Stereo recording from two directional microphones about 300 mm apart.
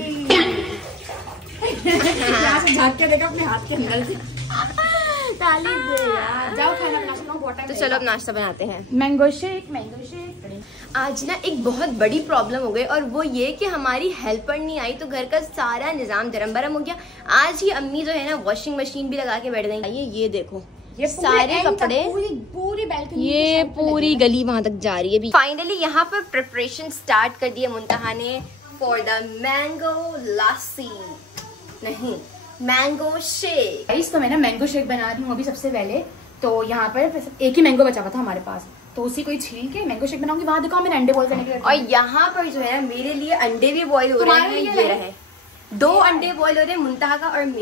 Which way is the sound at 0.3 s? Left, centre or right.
Centre.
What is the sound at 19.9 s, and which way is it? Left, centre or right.
A woman's voice, left.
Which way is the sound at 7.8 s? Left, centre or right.
Centre.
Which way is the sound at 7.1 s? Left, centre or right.
Centre.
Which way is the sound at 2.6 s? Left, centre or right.
Centre.